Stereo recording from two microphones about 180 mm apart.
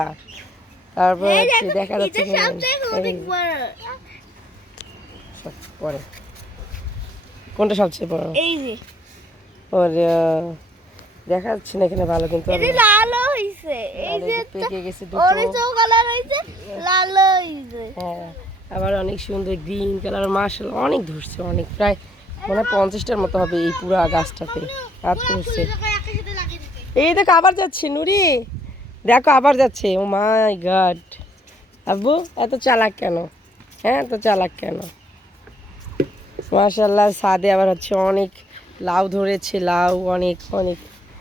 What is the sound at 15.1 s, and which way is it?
A child's voice, 20° right (ahead or behind).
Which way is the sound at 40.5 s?
20° left (ahead or behind).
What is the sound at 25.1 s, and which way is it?
Speech, 45° left (ahead or behind).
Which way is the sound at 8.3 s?
40° right (ahead or behind).